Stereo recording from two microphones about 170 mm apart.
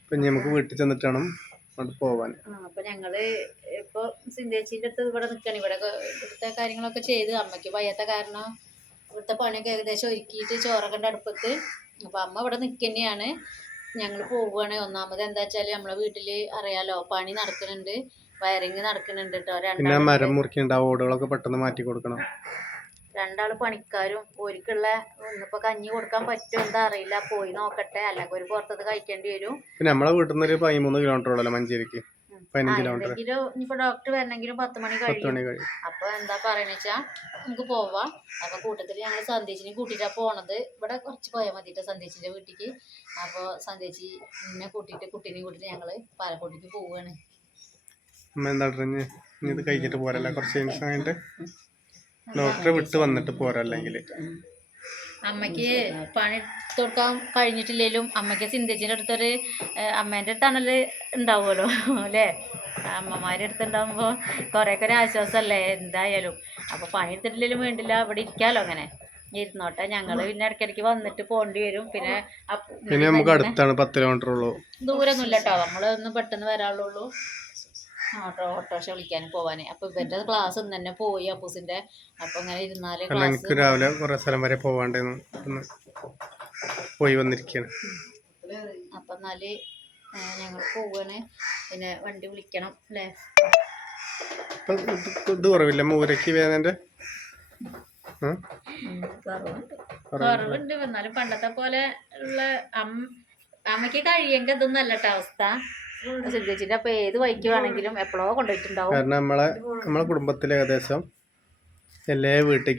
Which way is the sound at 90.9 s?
25° right (ahead or behind).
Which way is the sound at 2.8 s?
15° right (ahead or behind).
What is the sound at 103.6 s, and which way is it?
A woman's voice, 75° right (ahead or behind).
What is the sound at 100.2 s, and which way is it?
Speech, 75° right (ahead or behind).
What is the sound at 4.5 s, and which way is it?
A woman's voice, 5° right (ahead or behind).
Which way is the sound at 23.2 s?
5° right (ahead or behind).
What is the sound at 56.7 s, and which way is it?
Speech, 25° right (ahead or behind).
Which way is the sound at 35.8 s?
10° right (ahead or behind).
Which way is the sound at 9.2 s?
45° right (ahead or behind).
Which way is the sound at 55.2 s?
75° right (ahead or behind).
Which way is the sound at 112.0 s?
10° left (ahead or behind).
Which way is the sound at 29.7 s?
5° left (ahead or behind).